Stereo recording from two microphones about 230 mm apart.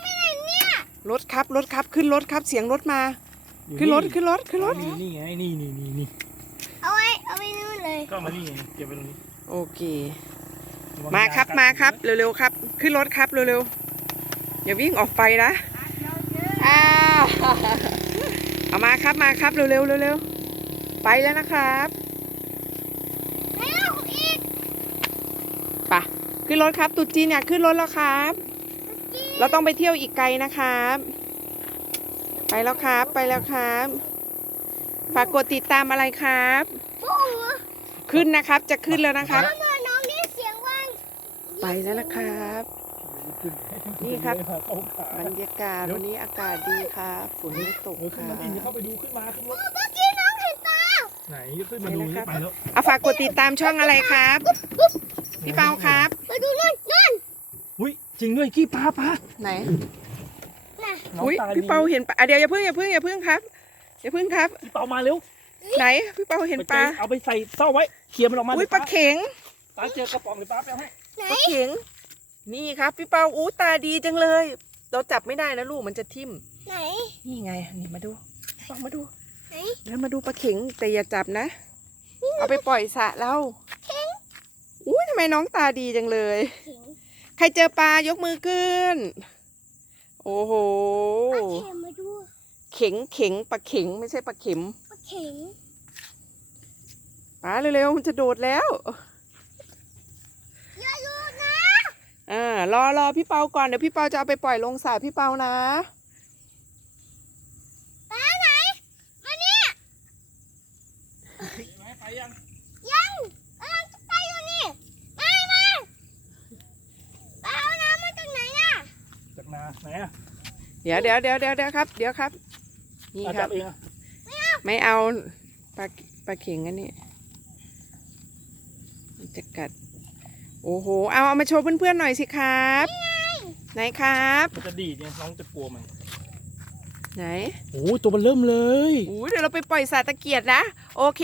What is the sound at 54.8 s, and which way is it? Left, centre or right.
Dog, centre.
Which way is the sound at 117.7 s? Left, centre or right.
Centre.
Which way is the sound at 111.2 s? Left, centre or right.
Centre.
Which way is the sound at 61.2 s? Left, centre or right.
Centre.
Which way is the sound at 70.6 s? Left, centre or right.
Right.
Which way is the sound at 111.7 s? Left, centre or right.
Centre.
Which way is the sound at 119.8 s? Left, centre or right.
Centre.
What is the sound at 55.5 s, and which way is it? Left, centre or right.
Speech, centre.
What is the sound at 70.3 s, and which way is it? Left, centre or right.
Speech, right.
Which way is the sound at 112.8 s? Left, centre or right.
Centre.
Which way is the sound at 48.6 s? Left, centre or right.
Left.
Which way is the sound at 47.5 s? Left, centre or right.
Left.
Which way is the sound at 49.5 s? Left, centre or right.
Centre.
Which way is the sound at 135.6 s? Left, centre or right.
Centre.